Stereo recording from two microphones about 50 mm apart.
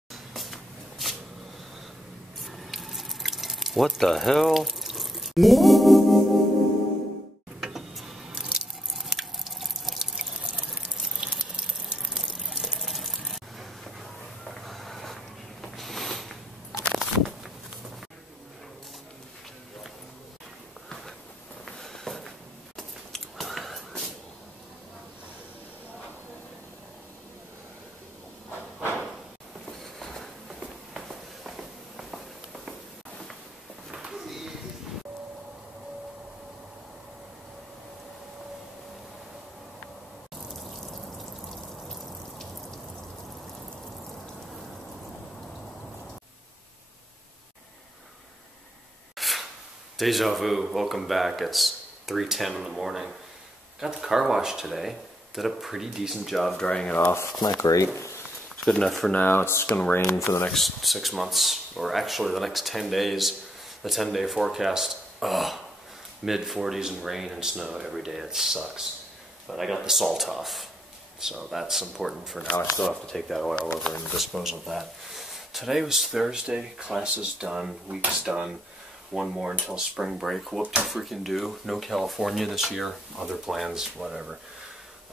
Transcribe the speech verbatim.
What the hell? Deja vu, welcome back. It's three ten in the morning. Got the car wash today. Did a pretty decent job drying it off. Not great. It's good enough for now. It's gonna rain for the next six months, or actually the next ten days. The ten day forecast. Ugh. mid forties and rain and snow every day. It sucks. But I got the salt off, so that's important for now. I still have to take that oil over and dispose of that. Today was Thursday. Class is done. Week's done. One more until spring break. Whoop to freaking do. No California this year. Other plans, whatever.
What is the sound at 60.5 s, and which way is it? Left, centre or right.
Speech, centre.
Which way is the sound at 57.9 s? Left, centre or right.
Left.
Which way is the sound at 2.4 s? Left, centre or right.
Centre.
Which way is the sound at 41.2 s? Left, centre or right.
Centre.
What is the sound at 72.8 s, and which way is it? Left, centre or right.
Speech, centre.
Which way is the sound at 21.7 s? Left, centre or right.
Centre.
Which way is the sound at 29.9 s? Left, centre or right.
Centre.